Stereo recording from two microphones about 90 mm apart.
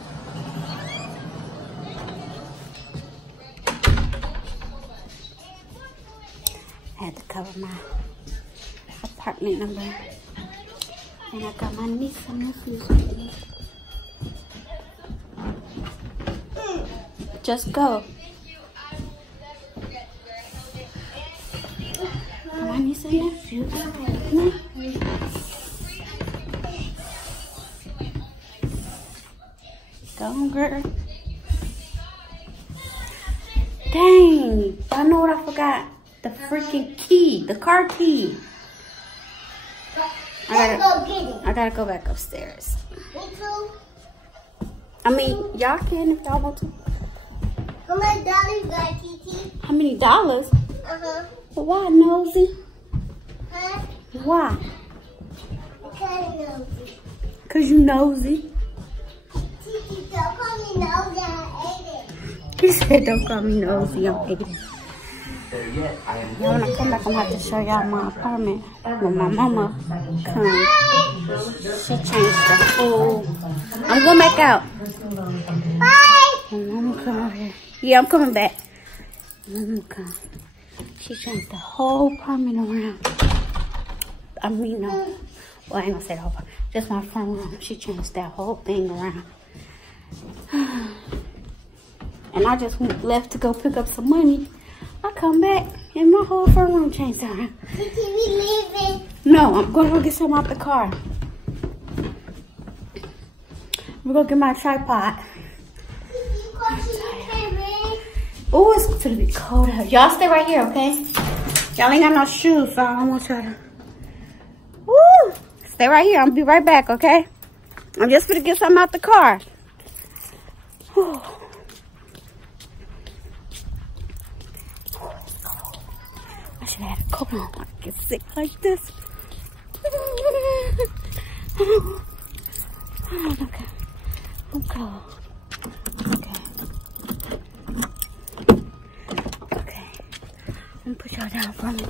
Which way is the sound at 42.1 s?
Centre (ahead or behind).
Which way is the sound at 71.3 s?
25° right (ahead or behind).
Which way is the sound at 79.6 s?
10° right (ahead or behind).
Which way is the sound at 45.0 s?
30° right (ahead or behind).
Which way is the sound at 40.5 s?
5° right (ahead or behind).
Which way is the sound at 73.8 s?
5° right (ahead or behind).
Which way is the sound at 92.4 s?
10° right (ahead or behind).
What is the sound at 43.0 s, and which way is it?
Music, 15° right (ahead or behind).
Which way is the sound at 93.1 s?
Centre (ahead or behind).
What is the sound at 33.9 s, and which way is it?
A child's voice, 15° right (ahead or behind).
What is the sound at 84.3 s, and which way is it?
A woman's voice, 15° right (ahead or behind).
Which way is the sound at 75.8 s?
25° right (ahead or behind).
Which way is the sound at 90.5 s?
15° right (ahead or behind).